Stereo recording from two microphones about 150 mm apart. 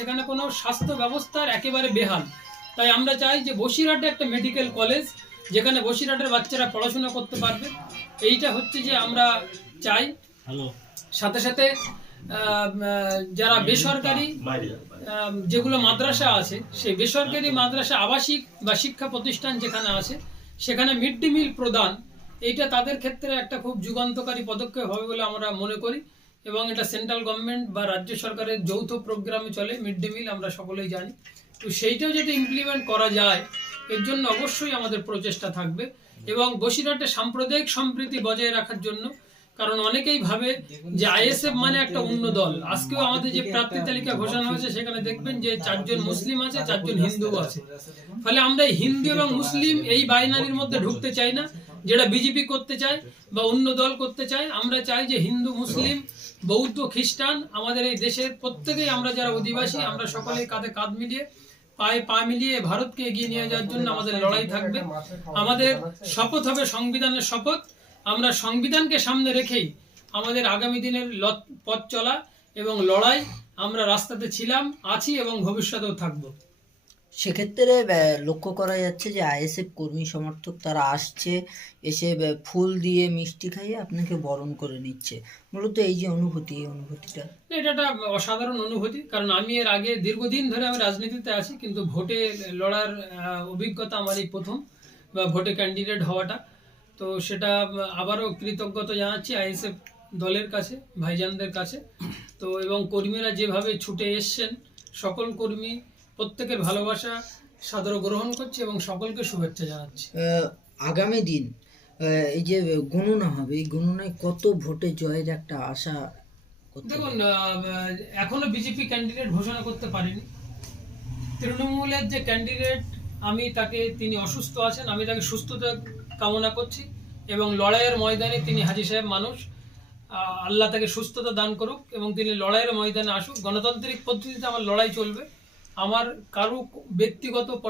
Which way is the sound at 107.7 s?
20° right (ahead or behind).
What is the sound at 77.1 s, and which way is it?
Speech, 20° left (ahead or behind).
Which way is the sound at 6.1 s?
10° left (ahead or behind).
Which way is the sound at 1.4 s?
10° left (ahead or behind).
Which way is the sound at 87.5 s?
5° left (ahead or behind).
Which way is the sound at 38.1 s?
Centre (ahead or behind).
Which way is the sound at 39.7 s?
5° left (ahead or behind).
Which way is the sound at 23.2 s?
5° left (ahead or behind).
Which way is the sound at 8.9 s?
10° left (ahead or behind).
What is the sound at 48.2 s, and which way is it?
Speech, 5° left (ahead or behind).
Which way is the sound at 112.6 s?
90° left.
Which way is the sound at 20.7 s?
5° left (ahead or behind).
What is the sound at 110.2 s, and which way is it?
Speech, 90° left.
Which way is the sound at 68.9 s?
5° left (ahead or behind).